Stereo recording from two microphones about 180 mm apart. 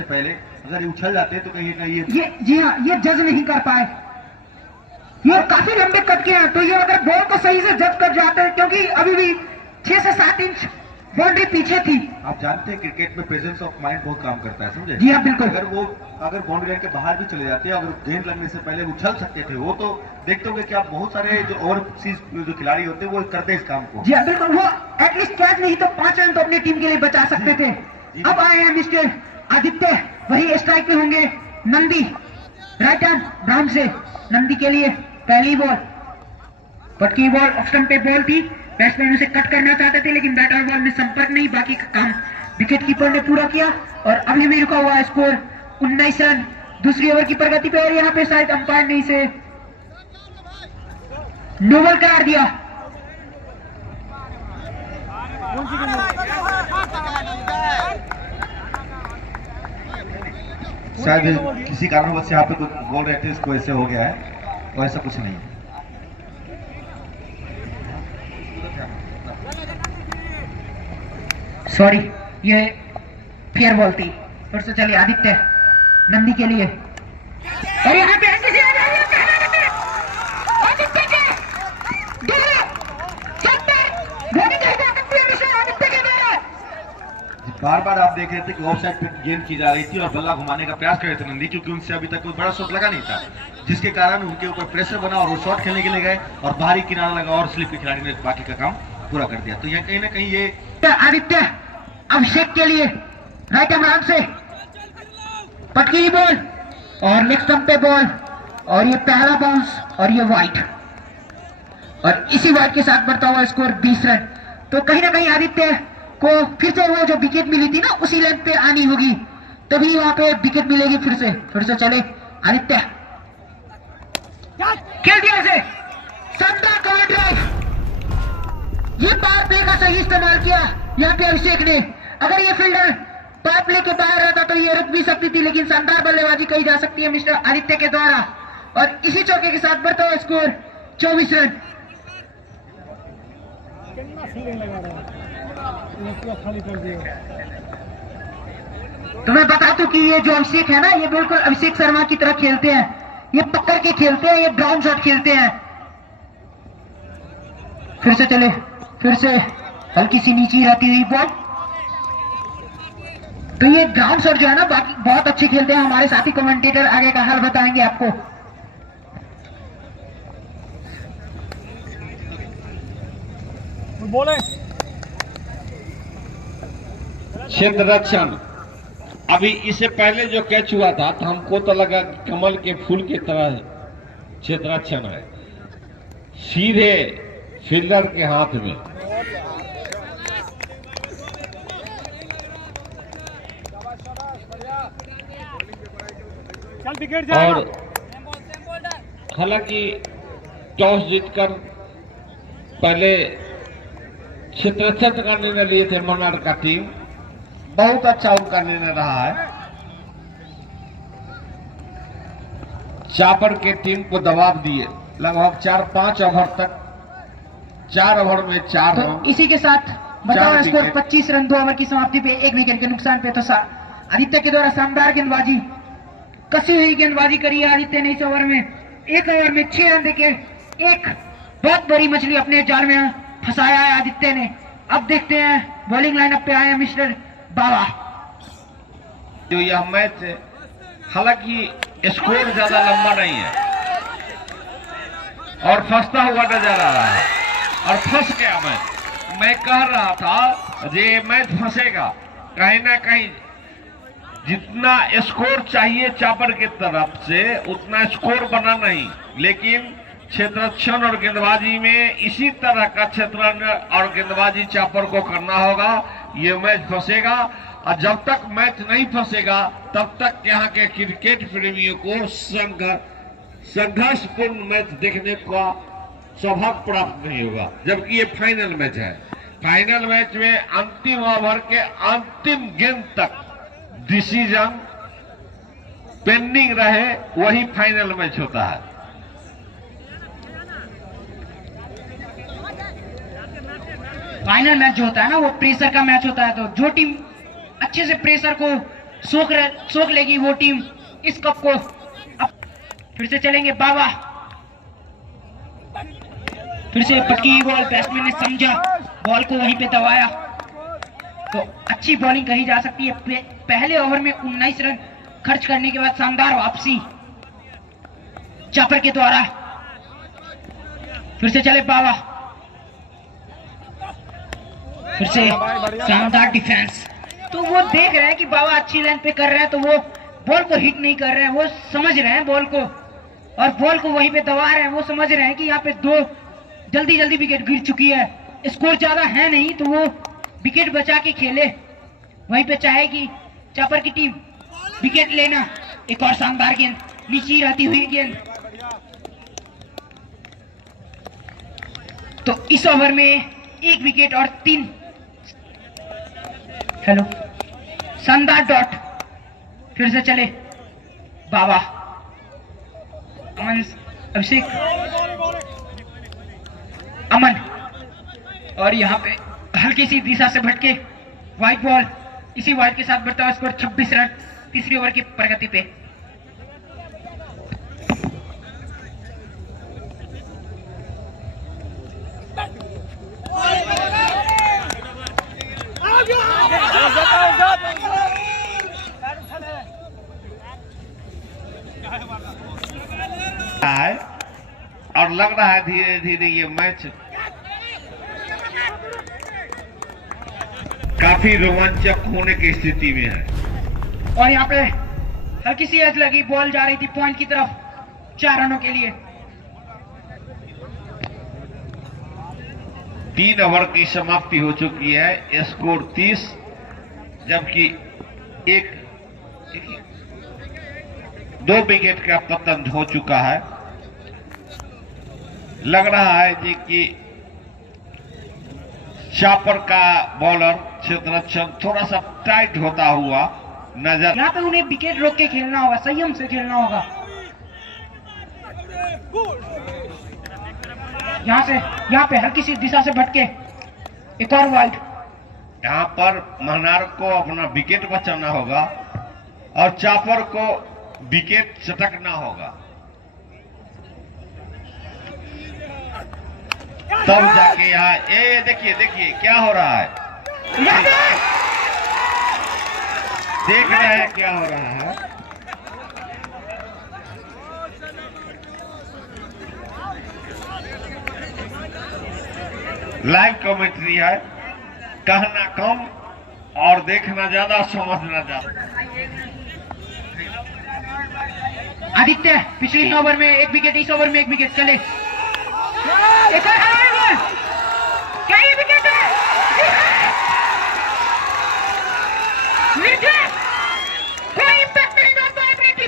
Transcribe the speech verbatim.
पहले अगर उछल जाते तो कहीं कहीं ये ये जी हाँ ये जज नहीं कर पाए, ये काफी लंबे कट के हैं, तो ये अगर बॉल को सही से जज कर जाते हैं, क्योंकि अभी भी छह से सात इंच बाउंड्री पीछे थी। आप जानते हैं क्रिकेट में प्रेजेंस ऑफ माइंड बहुत काम करता है, समझे? जी हाँ बिल्कुल। अगर वो अगर बाउंड्री लाइन के बाहर भी चले जाते हैं, अगर गेंद लगने से पहले उछल सकते थे वो, तो देखते होंगे कि आप बहुत सारे जो ओवरसीज जो खिलाड़ी होते हैं वो करते हैं इस काम को। जी हाँ बिल्कुल, वो एटलीस्ट कैच नहीं तो पांच रन तो अपनी टीम के लिए बचा सकते थे। अब आए हैं मिस्टर आदित्य, वही स्ट्राइक पे होंगे नंदी, राइट हैंड ब्राउन से नंदी के लिए पहली बॉल, पटकी बॉल ऑफ स्टंप पे बॉल थी, बैट्समैन उसे कट करना चाहते थे लेकिन बैट और बॉल में संपर्क नहीं, बाकी का काम विकेट कीपर ने पूरा किया और अभी भी रुका हुआ है स्कोर उन्नीस रन दूसरी ओवर की प्रगति पे। और यहाँ पे शायद अंपायर ने इसे नोबल करार दिया। शायद किसी कारणवश यहाँ पे कुछ बोल रहे थे, इसको ऐसे हो गया है और ऐसा कुछ नहीं है। सॉरी, ये फेयर बॉल थी। फिर से चलिए आदित्य नंदी के लिए, और यहाँ पे आदित्य के बार बार आप देख रहे थे कि ऑफ साइड पे गेंद की जा रही थी और बल्ला घुमाने का प्रयास कर रहे थे नंदी, क्योंकि उनसे अभी तक कोई बड़ा शॉट लगा नहीं था, जिसके कारण उनके ऊपर प्रेशर बना और वो शॉट खेलने के लिए गए और बाहरी किनारा लगा और स्लिप के खिलाड़ी ने बाकी का काम पूरा कर दिया। तो यहाँ कहीं ना कहीं ये आदित्य अभिषेक के लिए राइट हैंड से पटकी बॉल और लेग स्टंप पे बॉल और ये पहला बाउंस और ये वाइट, और इसी वाइट के साथ बढ़ता हुआ स्कोर बीस रन। तो कहीं ना कहीं आदित्य को फिर से वो जो विकेट मिली थी ना उसी लेंथ पे आनी होगी, तभी वहां पे विकेट मिलेगी फिर से। फिर से चले आदित्य, खेल दिया से शानदार कवर ड्राइव, ये पावर प्ले का सही इस्तेमाल किया यहाँ पे अभिषेक ने। अगर ये फील्डर पावर प्ले के बाहर रहता तो ये रुक भी सकती थी, लेकिन शानदार बल्लेबाजी कही जा सकती है मिस्टर आदित्य के द्वारा, और इसी चौके के साथ बढ़ता हुआ स्कोर चौबीस रन। तो मैं बता दूं कि ये जो अभिषेक है ना, ये बिल्कुल अभिषेक शर्मा की तरह खेलते हैं, ये पकड़ के खेलते हैं, ये ग्राउंड शॉट खेलते हैं। फिर से चले, फिर से हल्की सी नीचे रहती हुई बॉल, तो ये ग्राउंड शॉट जो है ना बाकी बहुत अच्छे खेलते हैं। हमारे साथी कमेंटेटर आगे का हाल बताएंगे आपको। बोले क्षेत्र रक्षण, अभी इससे पहले जो कैच हुआ था तो हमको तो लगा कमल के फूल की तरह क्षेत्र रक्षण है, सीधे फील्डर के हाथ में। और हालांकि टॉस जीतकर पहले क्षेत्र रक्षण का निर्णय लिए थे मन्नार का टीम, बहुत अच्छा उनका निर्णय रहा है। चापर के टीम को दबाव दिए लगभग चार पांच ओवर तक, चार ओवर में चार रन। तो इसी के साथ बताओ स्कोर पच्चीस रन दो ओवर की समाप्ति पे एक विकेट के नुकसान पे। तो आदित्य के द्वारा शानदार गेंदबाजी, कसी हुई गेंदबाजी करी है आदित्य ने इस ओवर में। एक ओवर में छह रन देके एक बहुत बड़ी मछली अपने जाल में फंसाया है आदित्य ने। अब देखते हैं बॉलिंग लाइनअप पे आए हैं मिस्टर बाबा। जो यह मैच हालांकि स्कोर ज्यादा लंबा नहीं है और फंसता हुआ नजर आ रहा है, और फंस गया मैं मैं कह रहा था ये मैच फंसेगा कहीं ना कहीं। जितना स्कोर चाहिए चापर के तरफ से उतना स्कोर बना नहीं, लेकिन क्षेत्ररक्षण और गेंदबाजी में इसी तरह का क्षेत्र और गेंदबाजी चापर को करना होगा। ये मैच फंसेगा और जब तक मैच नहीं फंसेगा तब तक यहाँ के क्रिकेट प्रेमियों को संघर्षपूर्ण मैच देखने का सौभाग्य प्राप्त नहीं होगा। जबकि ये फाइनल मैच है। फाइनल मैच में अंतिम ओवर के अंतिम गेंद तक डिसीजन पेंडिंग रहे, वही फाइनल मैच होता है। फाइनल मैच जो होता है ना वो प्रेशर का मैच होता है, तो जो टीम अच्छे से प्रेशर को सोख सोख लेगी वो टीम इस कप को फिर से चलेंगे। बाबा फिर से पटकी बॉल, बैट्समैन ने समझा, बॉल को वहीं पे दबाया, तो अच्छी बॉलिंग कही जा सकती है। पहले ओवर में उन्नीस रन खर्च करने के बाद शानदार वापसी चापर के द्वारा। फिर से चले बाबा, फिर से शानदार डिफेंस। तो वो देख रहे हैं कि बाबा अच्छी लाइन पे कर रहे हैं, तो वो बॉल को हिट नहीं कर रहे हैं, वो समझ रहे हैं बॉल को और बॉल को वहीं पे दबा रहे हैं। वो समझ रहे हैं कि यहाँ पे दो जल्दी जल्दी विकेट गिर चुकी है, स्कोर ज्यादा है नहीं, तो वो विकेट बचा के खेले, वहीं पे चाहेगी चापर की टीम विकेट लेना। एक और शानदार गेंद, नीचे रहती हुई गेंद। तो इस ओवर में एक विकेट और तीन हेलो शानदार डॉट। फिर से चले बाबा, अमन, अभिषेक, अमन, और यहाँ पे हल्की सी दिशा से भटके व्हाइट बॉल। इसी व्हाइट के साथ बढ़ता हुआ स्कोर छब्बीस रन तीसरी ओवर की प्रगति पे। और लग रहा है धीरे धीरे ये मैच काफी रोमांचक होने की स्थिति में है। और यहाँ पे हल्की सी एज लगी, बॉल जा रही थी पॉइंट की तरफ चार रनों के लिए। तीन ओवर की समाप्ति हो चुकी है, स्कोर तीस, जबकि एक दो विकेट का पतन हो चुका है। लग रहा है जी कि चापर का बॉलर क्षेत्ररक्षण थोड़ा सा टाइट होता हुआ नजर। यहाँ पे उन्हें विकेट रोक के खेलना होगा, संयम से खेलना होगा। यहाँ से यहाँ पे हल्की सी दिशा से भटके एक और वाइड। यहाँ पर महनार को अपना विकेट बचाना होगा और चापर को विकेट चटकना होगा, तब जाके यहाँ ये देखिए देखिए क्या हो रहा है, देख रहे हैं क्या हो रहा है। लाइव कमेंट्री है, कहना कम और देखना ज्यादा, समझना ज्यादा। आदित्य पिछले ओवर में एक विकेट, इस ओवर में एक विकेट। चले एक और क्या ये विकेट है? कोई इम्पैक्ट नहीं डाल पाया।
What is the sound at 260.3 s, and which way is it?
A man's voice, 15° right (ahead or behind).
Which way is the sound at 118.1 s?
25° right (ahead or behind).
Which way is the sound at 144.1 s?
35° left (ahead or behind).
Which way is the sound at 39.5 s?
50° right (ahead or behind).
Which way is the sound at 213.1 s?
30° right (ahead or behind).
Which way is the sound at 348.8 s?
40° left (ahead or behind).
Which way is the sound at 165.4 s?
20° right (ahead or behind).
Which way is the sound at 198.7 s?
10° left (ahead or behind).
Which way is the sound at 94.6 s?
20° right (ahead or behind).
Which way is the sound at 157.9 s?
20° right (ahead or behind).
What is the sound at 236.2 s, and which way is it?
A man's voice, 20° right (ahead or behind).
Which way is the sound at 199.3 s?
30° right (ahead or behind).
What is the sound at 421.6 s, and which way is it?
A man's voice, 20° right (ahead or behind).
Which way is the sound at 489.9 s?
20° right (ahead or behind).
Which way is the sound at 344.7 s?
45° right (ahead or behind).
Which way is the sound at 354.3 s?
20° right (ahead or behind).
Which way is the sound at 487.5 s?
60° right (ahead or behind).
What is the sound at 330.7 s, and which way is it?
A man's voice, 20° right (ahead or behind).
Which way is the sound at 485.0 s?
50° right (ahead or behind).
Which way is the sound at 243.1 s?
5° right (ahead or behind).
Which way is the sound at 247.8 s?
15° right (ahead or behind).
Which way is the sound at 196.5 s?
10° left (ahead or behind).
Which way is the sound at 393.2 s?
45° right (ahead or behind).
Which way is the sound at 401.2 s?
75° right (ahead or behind).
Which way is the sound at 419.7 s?
25° right (ahead or behind).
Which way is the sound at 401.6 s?
80° right.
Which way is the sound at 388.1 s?
50° right (ahead or behind).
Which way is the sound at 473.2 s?
20° right (ahead or behind).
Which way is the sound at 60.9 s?
20° right (ahead or behind).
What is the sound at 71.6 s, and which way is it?
A man's voice, 15° right (ahead or behind).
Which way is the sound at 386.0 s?
50° left (ahead or behind).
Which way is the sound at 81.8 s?
15° right (ahead or behind).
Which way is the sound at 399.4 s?
55° left (ahead or behind).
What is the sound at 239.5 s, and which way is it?
A man's voice, 20° right (ahead or behind).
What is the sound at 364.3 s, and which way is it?
A man's voice, 20° right (ahead or behind).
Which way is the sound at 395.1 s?
20° right (ahead or behind).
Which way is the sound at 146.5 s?
35° left (ahead or behind).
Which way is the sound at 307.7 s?
40° right (ahead or behind).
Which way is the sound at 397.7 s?
40° right (ahead or behind).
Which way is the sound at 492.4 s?
60° right (ahead or behind).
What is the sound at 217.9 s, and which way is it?
A man's voice, 25° right (ahead or behind).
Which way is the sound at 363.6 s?
20° right (ahead or behind).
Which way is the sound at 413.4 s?
20° right (ahead or behind).